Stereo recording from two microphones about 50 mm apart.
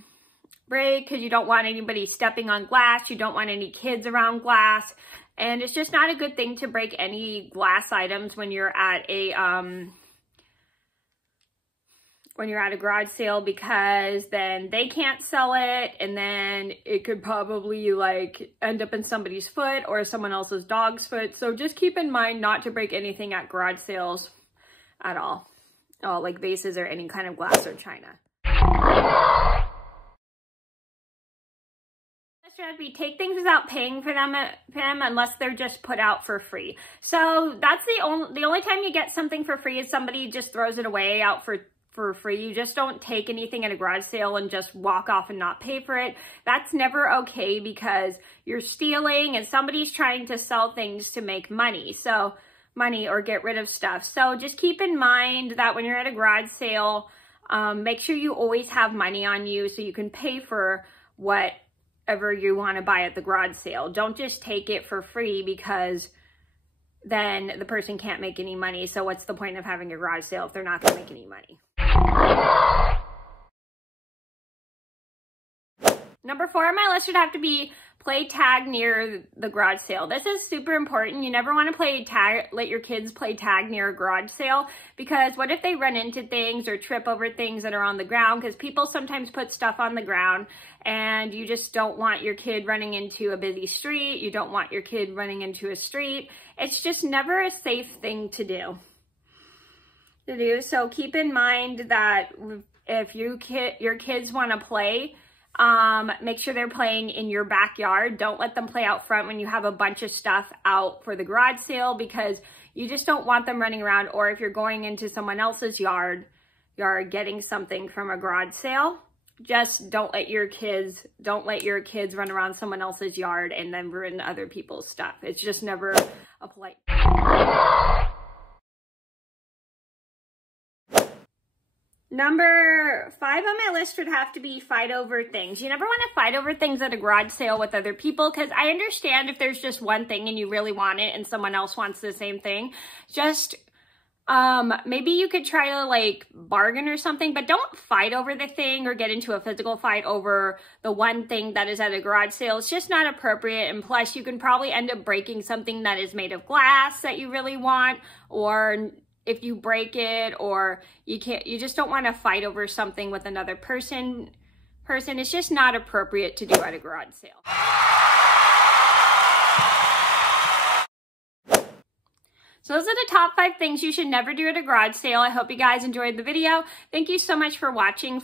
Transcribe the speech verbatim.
right? Because you don't want anybody stepping on glass. You don't want any kids around glass. And it's just not a good thing to break any glass items when you're at a, um, when you're at a garage sale, because then they can't sell it, and then it could probably like end up in somebody's foot or someone else's dog's foot. So just keep in mind not to break anything at garage sales at all, oh, like vases or any kind of glass or china. We take things without paying for them, them unless they're just put out for free. So that's the only the only time you get something for free is somebody just throws it away out for for free. You just don't take anything at a garage sale and just walk off and not pay for it. That's never okay, because you're stealing and somebody's trying to sell things to make money. So money or get rid of stuff. So just keep in mind that when you're at a garage sale, um, make sure you always have money on you so you can pay for what whatever you want to buy at the garage sale. Don't just take it for free, because then the person can't make any money. So what's the point of having a garage sale if they're not going to make any money? Number four on my list would have to be play tag near the garage sale. This is super important. You never want to play tag, let your kids play tag near a garage sale, because what if they run into things or trip over things that are on the ground? Because people sometimes put stuff on the ground, and you just don't want your kid running into a busy street. You don't want your kid running into a street. It's just never a safe thing to do. To do. So keep in mind that if you kid, your kids want to play, Um, make sure they're playing in your backyard. Don't let them play out front when you have a bunch of stuff out for the garage sale, because you just don't want them running around. Or if you're going into someone else's yard, you're getting something from a garage sale, just don't let your kids, don't let your kids run around someone else's yard and then ruin other people's stuff. It's just never a polite. Number five on my list would have to be fight over things. You never want to fight over things at a garage sale with other people, because I understand if there's just one thing and you really want it and someone else wants the same thing, just um, maybe you could try to like bargain or something, but don't fight over the thing or get into a physical fight over the one thing that is at a garage sale. It's just not appropriate. And plus you can probably end up breaking something that is made of glass that you really want, or if you break it, or you can't, you just don't want to fight over something with another person, person. It's just not appropriate to do at a garage sale. So those are the top five things you should never do at a garage sale. I hope you guys enjoyed the video. Thank you so much for watching.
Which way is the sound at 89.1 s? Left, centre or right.
Right.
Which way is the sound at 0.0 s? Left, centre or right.
Right.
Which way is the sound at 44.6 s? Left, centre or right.
Right.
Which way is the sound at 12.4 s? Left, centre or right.
Right.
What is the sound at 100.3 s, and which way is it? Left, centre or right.
A woman's voice, right.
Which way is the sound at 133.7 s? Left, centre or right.
Right.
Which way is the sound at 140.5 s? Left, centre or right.
Right.